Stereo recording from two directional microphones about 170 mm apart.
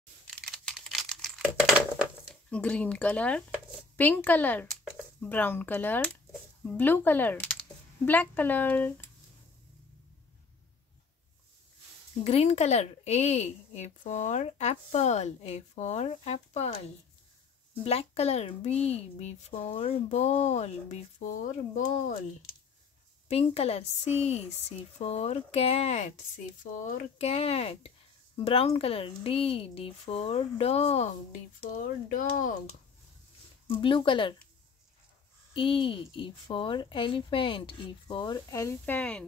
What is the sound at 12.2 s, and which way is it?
A woman's voice, 35° left (ahead or behind).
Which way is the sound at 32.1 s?
55° left (ahead or behind).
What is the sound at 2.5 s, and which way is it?
Speech, 5° left (ahead or behind).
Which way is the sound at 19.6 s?
40° left (ahead or behind).